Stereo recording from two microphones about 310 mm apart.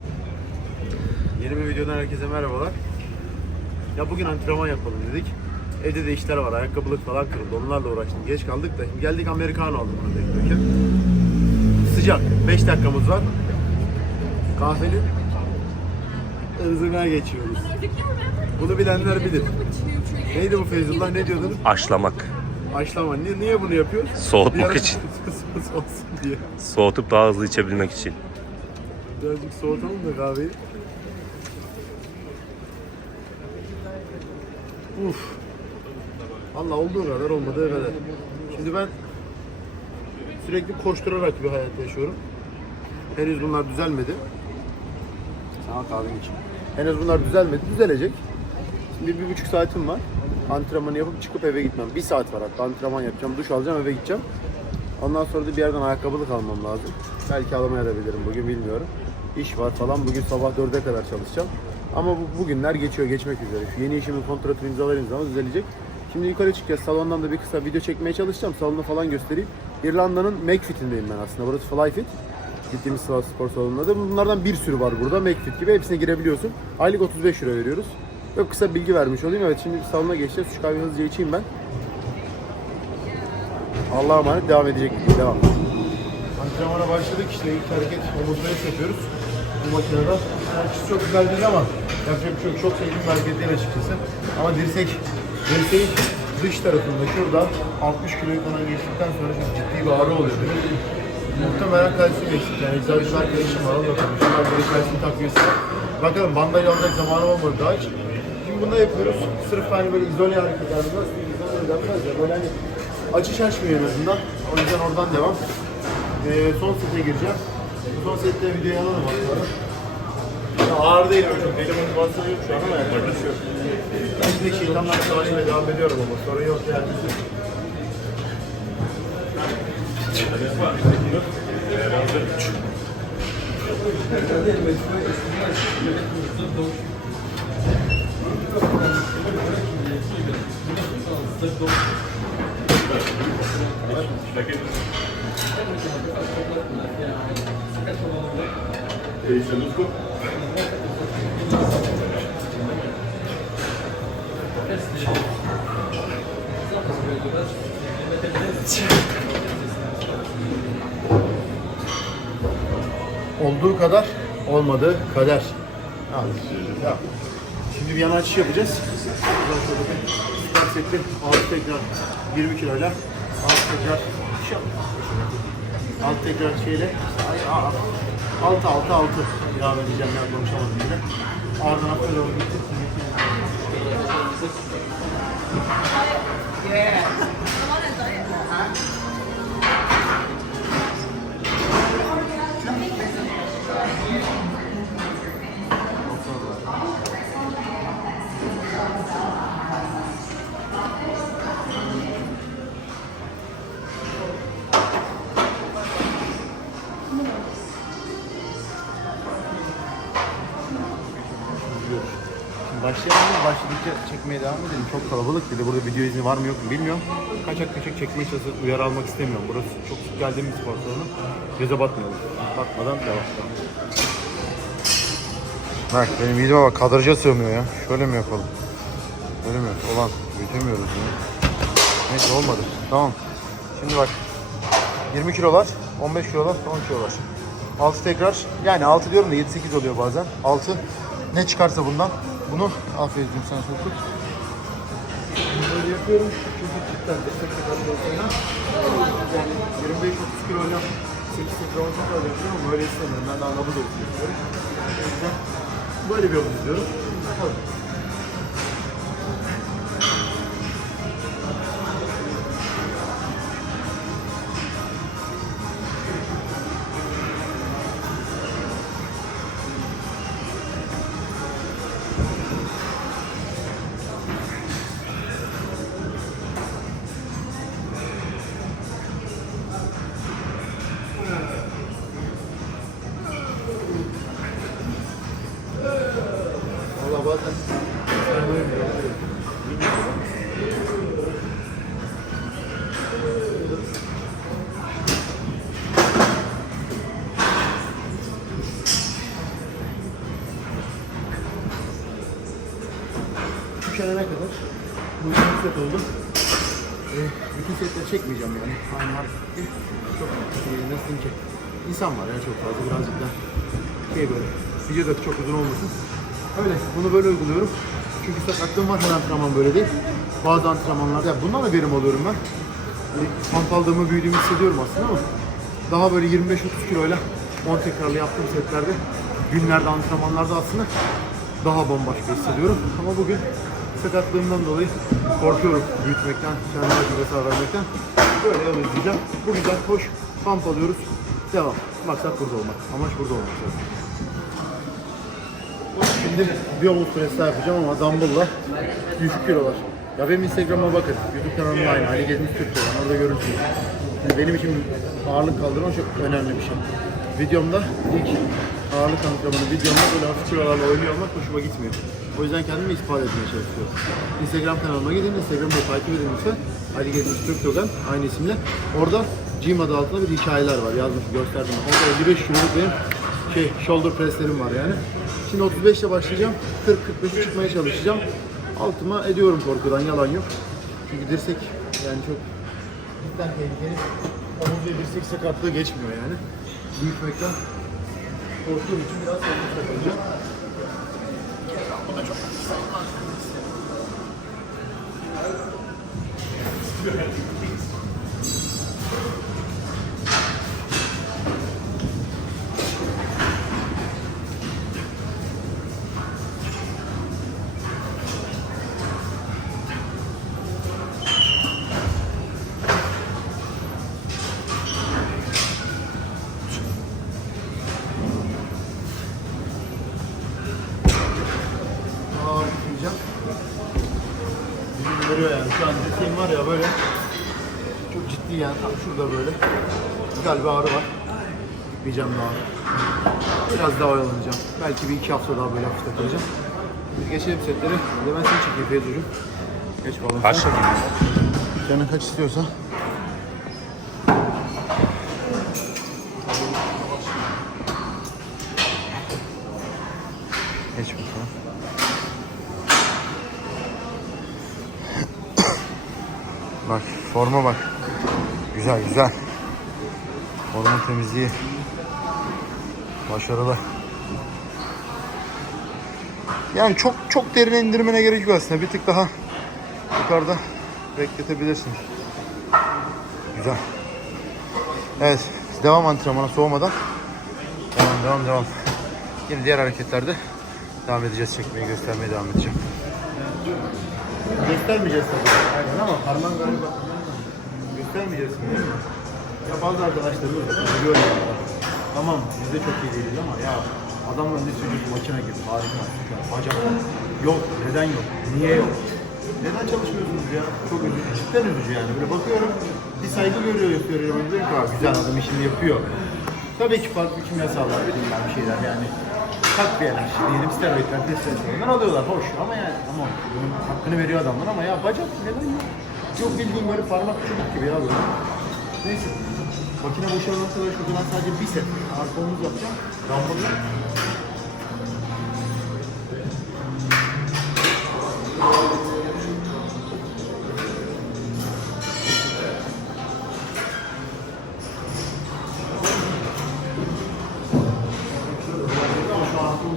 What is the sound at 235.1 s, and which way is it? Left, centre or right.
A man's voice, centre.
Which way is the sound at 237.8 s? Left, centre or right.
Centre.